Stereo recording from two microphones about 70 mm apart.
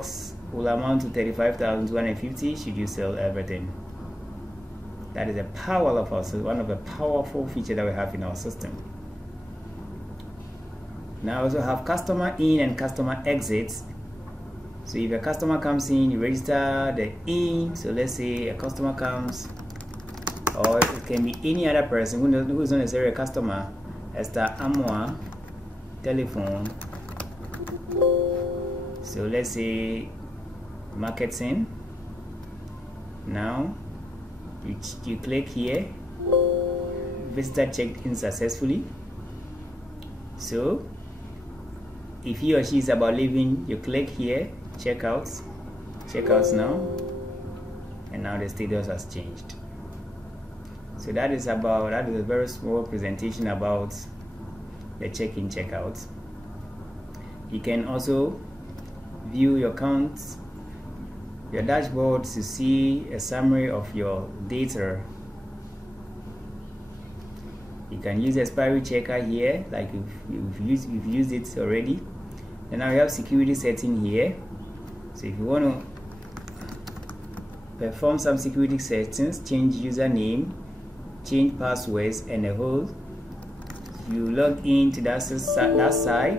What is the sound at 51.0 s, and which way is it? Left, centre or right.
Speech, centre.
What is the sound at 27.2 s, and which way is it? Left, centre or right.
Typing, left.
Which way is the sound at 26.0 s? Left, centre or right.
Centre.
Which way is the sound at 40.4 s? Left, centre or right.
Centre.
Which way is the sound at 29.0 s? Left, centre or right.
Centre.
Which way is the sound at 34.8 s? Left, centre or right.
Centre.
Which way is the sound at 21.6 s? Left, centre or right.
Centre.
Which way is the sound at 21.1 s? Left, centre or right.
Centre.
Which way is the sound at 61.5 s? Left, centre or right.
Centre.